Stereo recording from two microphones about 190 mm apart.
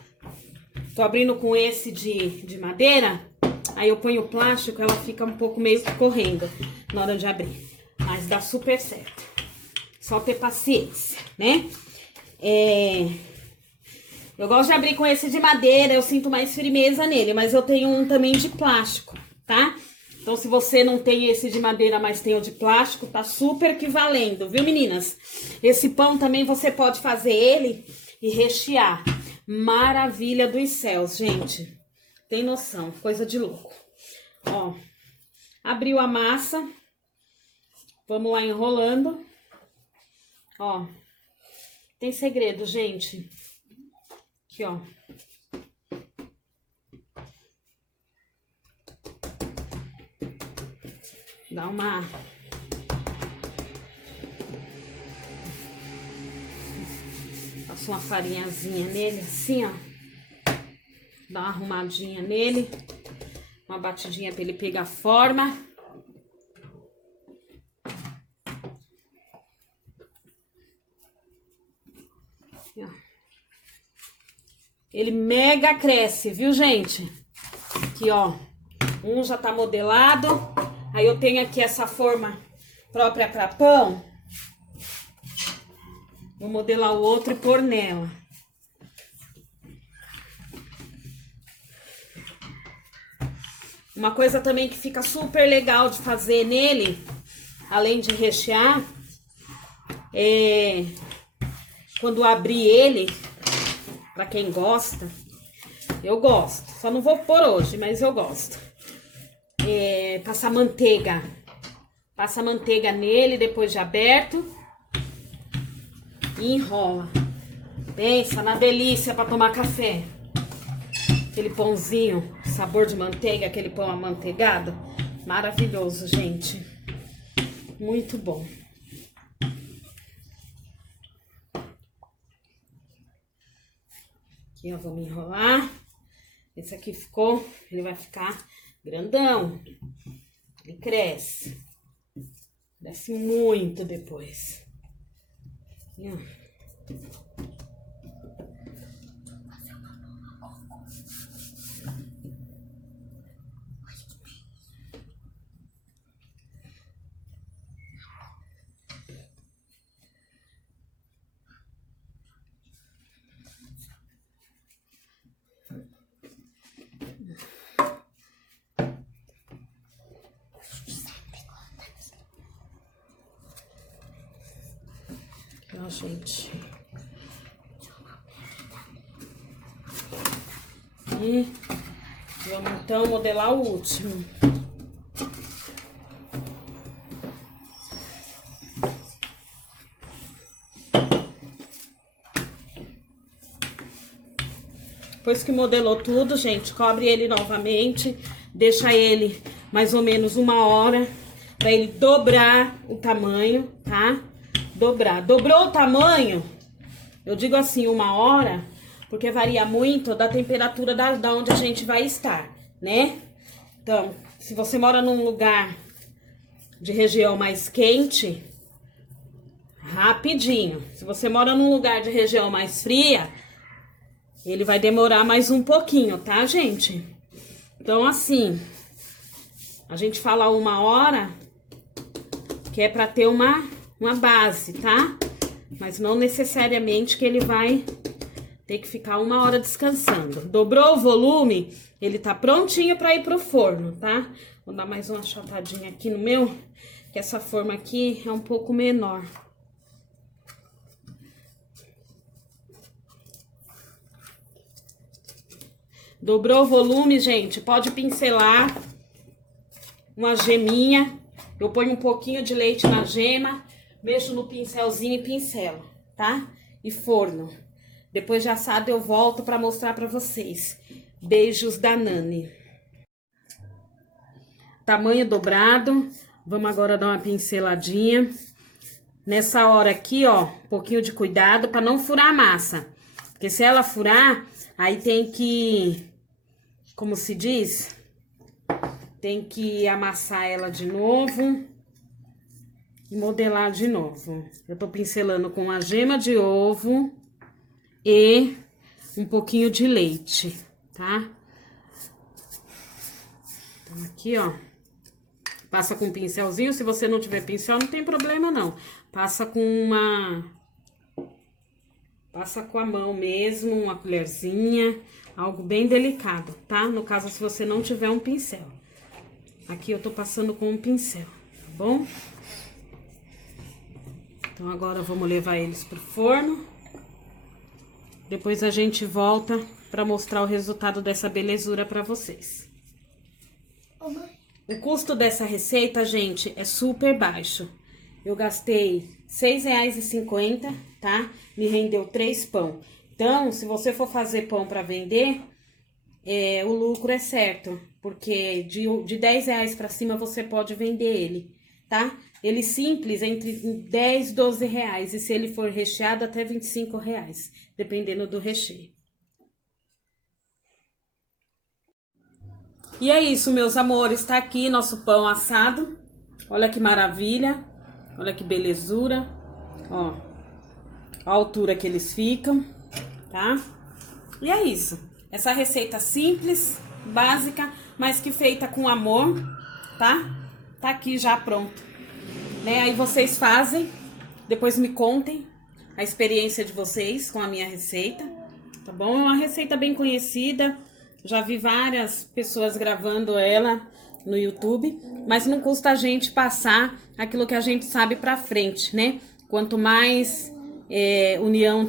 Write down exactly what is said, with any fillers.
Tô abrindo com esse de, de madeira, aí eu ponho o plástico, ela fica um pouco meio correndo na hora de abrir. Mas dá super certo. Só ter paciência, né? É... Eu gosto de abrir com esse de madeira, eu sinto mais firmeza nele, mas eu tenho um também de plástico, tá? Então, se você não tem esse de madeira, mas tem o de plástico, tá super que valendo, viu, meninas? Esse pão também você pode fazer ele e rechear. Maravilha dos céus, gente. Tem noção, coisa de louco. Ó, abriu a massa. Vamos lá enrolando. Ó, tem segredo, gente. Aqui, ó. Dá uma... Passa uma farinhazinha nele, assim, ó. Dá uma arrumadinha nele. Uma batidinha pra ele pegar forma. Aqui, ó. Ele mega cresce, viu, gente? Aqui, ó. Um já tá modelado. Aí eu tenho aqui essa forma própria para pão. Vou modelar o outro e pôr nela. Uma coisa também que fica super legal de fazer nele, além de rechear, é quando abrir ele, para quem gosta, eu gosto. Só não vou pôr hoje, mas eu gosto. É, passar manteiga. Passa manteiga nele depois de aberto. E enrola. Pensa na delícia para tomar café. Aquele pãozinho, sabor de manteiga, aquele pão amanteigado. Maravilhoso, gente. Muito bom. Aqui, ó, vamos enrolar. Esse aqui ficou, ele vai ficar grandão. Ele cresce. Cresce muito depois. Aqui, ó. Ó, gente. E vamos então modelar o último. Depois que modelou tudo, gente, cobre ele novamente, deixa ele mais ou menos uma hora para ele dobrar o tamanho, tá? Dobrar. Dobrou o tamanho, eu digo assim, uma hora, porque varia muito da temperatura da, da onde a gente vai estar, né? Então, se você mora num lugar de região mais quente, rapidinho. Se você mora num lugar de região mais fria, ele vai demorar mais um pouquinho, tá, gente? Então, assim, a gente fala uma hora, que é pra ter uma, uma base, tá? Mas não necessariamente que ele vai ter que ficar uma hora descansando. Dobrou o volume, ele tá prontinho pra ir pro forno, tá? Vou dar mais uma achatadinha aqui no meu, que essa forma aqui é um pouco menor. Dobrou o volume, gente, pode pincelar uma geminha. Eu ponho um pouquinho de leite na gema, mexo no pincelzinho e pincelo, tá? E forno. Depois de assado eu volto pra mostrar pra vocês. Beijos da Nani. Tamanho dobrado. Vamos agora dar uma pinceladinha. Nessa hora aqui, ó, um pouquinho de cuidado pra não furar a massa. Porque se ela furar, aí tem que, como se diz, tem que amassar ela de novo e modelar de novo. Eu tô pincelando com a gema de ovo e um pouquinho de leite, tá? Então, aqui, ó, passa com um pincelzinho. Se você não tiver pincel, não tem problema, não. Passa com uma... Passa com a mão mesmo, uma colherzinha, algo bem delicado, tá? No caso, se você não tiver um pincel. Aqui eu tô passando com um pincel, tá bom? Então, agora vamos levar eles pro forno. Depois a gente volta pra mostrar o resultado dessa belezura pra vocês. O custo dessa receita, gente, é super baixo. Eu gastei seis reais e cinquenta centavos, tá? Me rendeu três pão. Então, se você for fazer pão pra vender, é, o lucro é certo. Porque de, de dez reais pra cima você pode vender ele, tá? Ele simples, entre dez e doze reais. E se ele for recheado, até vinte e cinco reais. Dependendo do recheio. E é isso, meus amores. Tá aqui nosso pão assado. Olha que maravilha. Olha que belezura. Ó, a altura que eles ficam, tá? E é isso. Essa receita simples, básica, mas que feita com amor, tá? Tá aqui já pronto. Né? Aí vocês fazem, depois me contem a experiência de vocês com a minha receita, tá bom? É uma receita bem conhecida, já vi várias pessoas gravando ela no YouTube, mas não custa a gente passar aquilo que a gente sabe pra frente, né? Quanto mais é, união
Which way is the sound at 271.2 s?
45° left (ahead or behind).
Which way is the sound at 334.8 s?
35° left (ahead or behind).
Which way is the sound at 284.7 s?
45° left (ahead or behind).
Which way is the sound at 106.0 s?
40° left (ahead or behind).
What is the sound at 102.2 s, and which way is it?
Speech, 35° left (ahead or behind).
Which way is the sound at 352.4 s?
20° left (ahead or behind).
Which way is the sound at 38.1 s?
30° left (ahead or behind).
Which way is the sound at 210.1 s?
20° left (ahead or behind).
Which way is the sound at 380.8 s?
45° left (ahead or behind).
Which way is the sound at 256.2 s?
45° left (ahead or behind).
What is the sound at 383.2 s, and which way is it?
A woman's voice, 15° left (ahead or behind).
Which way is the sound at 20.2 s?
45° left (ahead or behind).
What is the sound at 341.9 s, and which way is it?
A woman's voice, 20° left (ahead or behind).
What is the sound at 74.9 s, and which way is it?
A woman's voice, 25° left (ahead or behind).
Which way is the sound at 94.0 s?
40° left (ahead or behind).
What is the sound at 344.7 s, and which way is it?
A woman's voice, 20° left (ahead or behind).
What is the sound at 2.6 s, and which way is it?
A woman's voice, 40° left (ahead or behind).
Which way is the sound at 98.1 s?
35° left (ahead or behind).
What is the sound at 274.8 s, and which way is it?
Speech, 45° left (ahead or behind).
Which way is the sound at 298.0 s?
50° left (ahead or behind).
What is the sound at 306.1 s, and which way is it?
Speech, 65° left (ahead or behind).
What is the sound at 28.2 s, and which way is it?
A woman's voice, 40° left (ahead or behind).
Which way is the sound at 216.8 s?
40° left (ahead or behind).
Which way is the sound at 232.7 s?
45° left (ahead or behind).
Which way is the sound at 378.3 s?
45° left (ahead or behind).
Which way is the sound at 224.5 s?
25° left (ahead or behind).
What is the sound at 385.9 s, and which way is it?
A woman's voice, 50° left (ahead or behind).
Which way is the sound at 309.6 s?
40° left (ahead or behind).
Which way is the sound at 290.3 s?
50° left (ahead or behind).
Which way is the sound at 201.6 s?
35° left (ahead or behind).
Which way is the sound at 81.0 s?
45° left (ahead or behind).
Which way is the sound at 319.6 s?
45° left (ahead or behind).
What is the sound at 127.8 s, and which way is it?
A woman's voice, 45° left (ahead or behind).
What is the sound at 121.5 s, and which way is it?
A woman's voice, 45° left (ahead or behind).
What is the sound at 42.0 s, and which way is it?
A woman's voice, 40° left (ahead or behind).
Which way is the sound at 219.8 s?
30° left (ahead or behind).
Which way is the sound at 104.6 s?
35° left (ahead or behind).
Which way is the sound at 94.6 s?
35° left (ahead or behind).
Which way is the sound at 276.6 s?
45° left (ahead or behind).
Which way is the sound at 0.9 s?
40° left (ahead or behind).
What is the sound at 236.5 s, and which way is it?
Speech, 45° left (ahead or behind).